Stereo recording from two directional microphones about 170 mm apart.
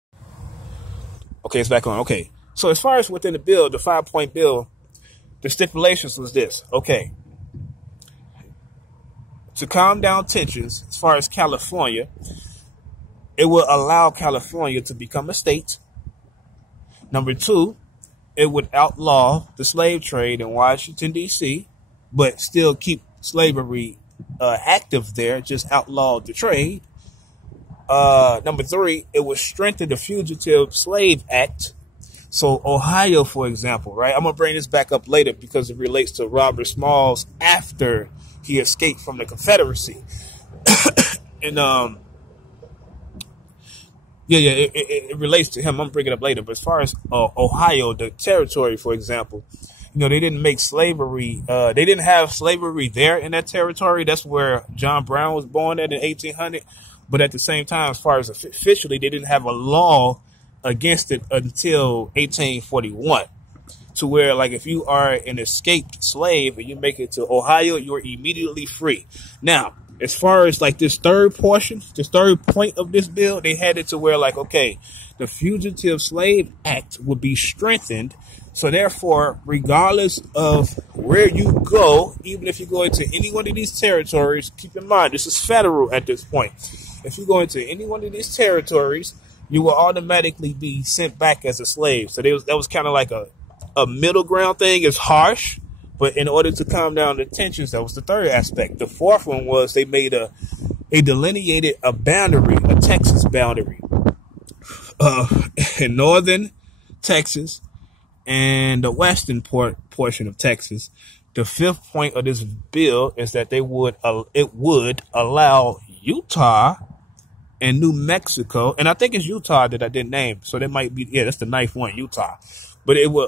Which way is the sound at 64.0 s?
10° left (ahead or behind).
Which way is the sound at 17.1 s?
15° left (ahead or behind).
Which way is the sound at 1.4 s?
Centre (ahead or behind).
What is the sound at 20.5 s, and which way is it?
Speech, 10° left (ahead or behind).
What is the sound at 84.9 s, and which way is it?
A man's voice, 10° left (ahead or behind).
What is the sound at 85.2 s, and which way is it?
Speech, centre (ahead or behind).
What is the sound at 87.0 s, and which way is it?
A man's voice, 20° left (ahead or behind).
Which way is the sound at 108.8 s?
10° left (ahead or behind).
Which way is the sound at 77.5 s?
15° left (ahead or behind).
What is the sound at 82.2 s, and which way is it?
Speech, 20° left (ahead or behind).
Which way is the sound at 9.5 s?
10° left (ahead or behind).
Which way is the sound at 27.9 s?
15° left (ahead or behind).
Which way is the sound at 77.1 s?
Centre (ahead or behind).